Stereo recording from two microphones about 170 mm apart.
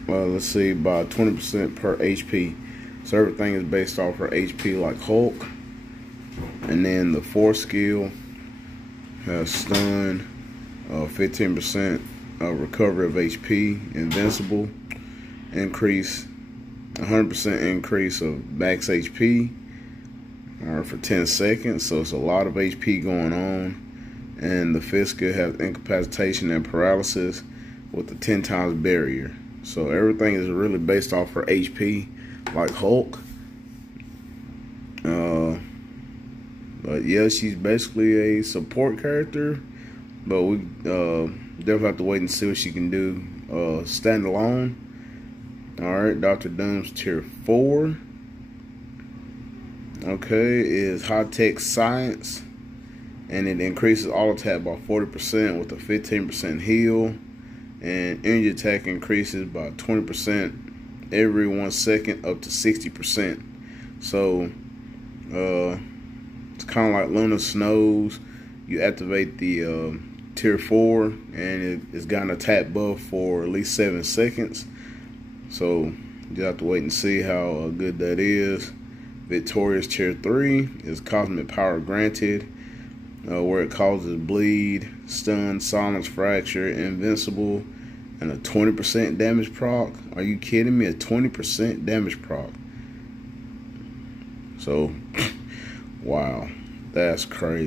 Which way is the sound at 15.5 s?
Centre (ahead or behind).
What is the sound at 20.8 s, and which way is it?
Speech, 5° right (ahead or behind).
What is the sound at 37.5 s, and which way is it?
Speech, 5° right (ahead or behind).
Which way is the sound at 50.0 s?
5° right (ahead or behind).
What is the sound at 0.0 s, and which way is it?
Speech, 5° right (ahead or behind).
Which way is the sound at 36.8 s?
5° right (ahead or behind).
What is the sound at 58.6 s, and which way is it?
Speech, 5° right (ahead or behind).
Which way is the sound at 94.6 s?
5° right (ahead or behind).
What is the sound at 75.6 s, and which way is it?
Speech, 10° right (ahead or behind).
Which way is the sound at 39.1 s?
5° right (ahead or behind).